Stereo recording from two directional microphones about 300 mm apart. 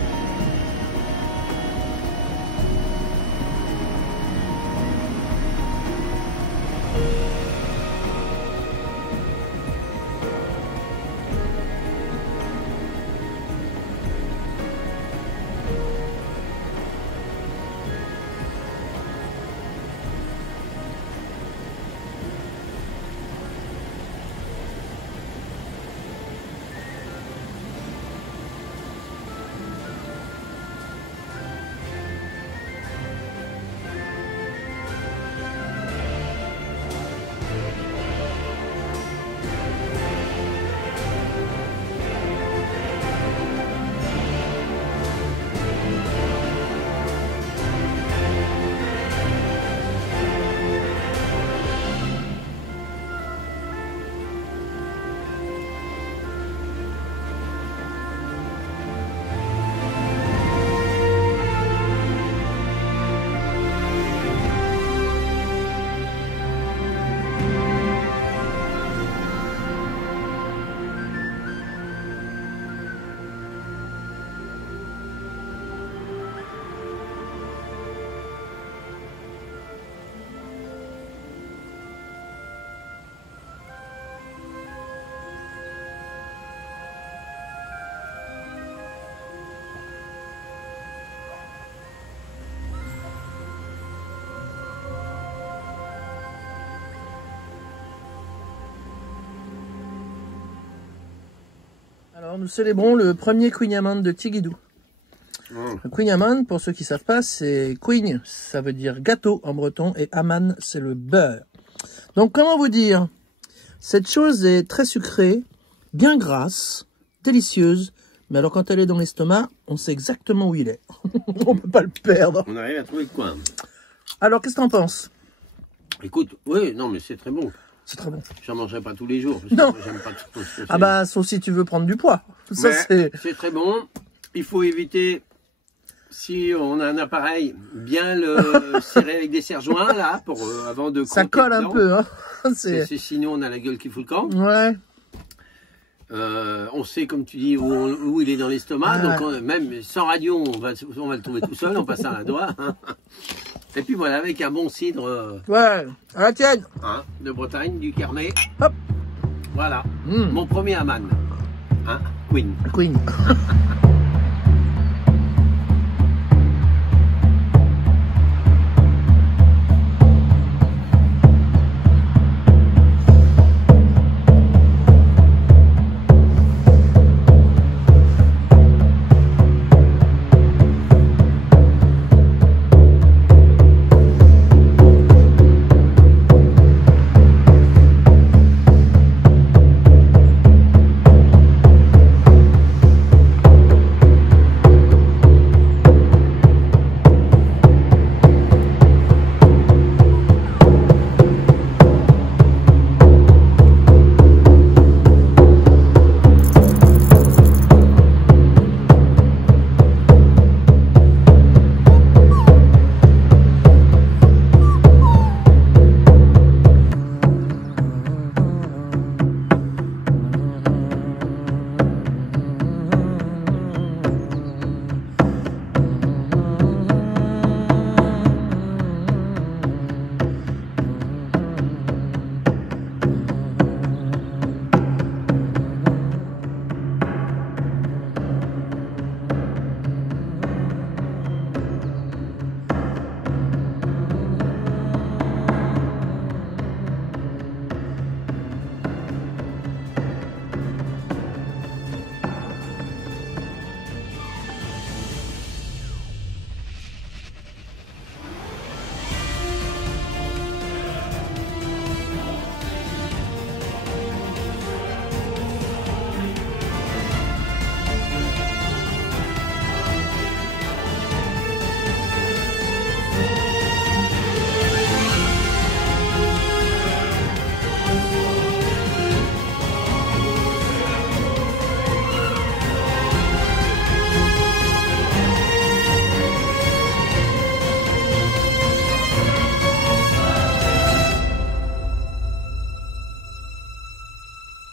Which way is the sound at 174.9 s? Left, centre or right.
Centre.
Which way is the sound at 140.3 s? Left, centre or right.
Centre.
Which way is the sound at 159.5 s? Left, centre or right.
Centre.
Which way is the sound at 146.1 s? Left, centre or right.
Centre.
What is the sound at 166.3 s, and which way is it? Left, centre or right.
Music, centre.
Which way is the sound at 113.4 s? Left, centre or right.
Centre.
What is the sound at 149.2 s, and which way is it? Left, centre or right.
A man's voice, centre.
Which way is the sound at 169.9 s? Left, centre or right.
Centre.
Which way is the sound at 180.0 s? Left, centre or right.
Centre.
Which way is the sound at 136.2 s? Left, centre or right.
Centre.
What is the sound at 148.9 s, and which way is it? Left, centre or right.
Speech, centre.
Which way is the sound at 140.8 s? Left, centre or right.
Centre.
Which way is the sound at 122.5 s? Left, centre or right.
Centre.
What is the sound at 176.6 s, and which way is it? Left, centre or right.
Music, centre.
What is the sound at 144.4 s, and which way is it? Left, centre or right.
Speech, centre.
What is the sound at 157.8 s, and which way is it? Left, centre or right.
Speech, centre.